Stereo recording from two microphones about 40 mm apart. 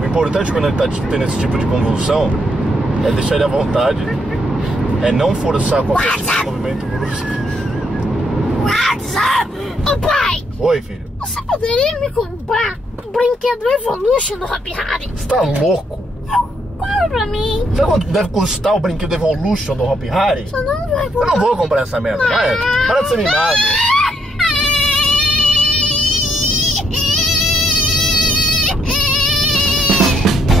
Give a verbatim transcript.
O importante quando ele tá tendo esse tipo de convulsão é deixar ele à vontade, é não forçar qualquer tipo de movimento brusco. WhatsApp! Ô pai! Oi, filho. Você poderia me comprar um brinquedo Evolution do Hopi Hari? Você tá louco? Compra pra mim. Sabe quanto deve custar o brinquedo Evolution do Hopi Hari? Você não vai comprar. Eu não vou comprar essa merda. Vai, para de ser mimado.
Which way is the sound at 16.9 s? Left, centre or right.
Centre.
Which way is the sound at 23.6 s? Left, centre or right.
Centre.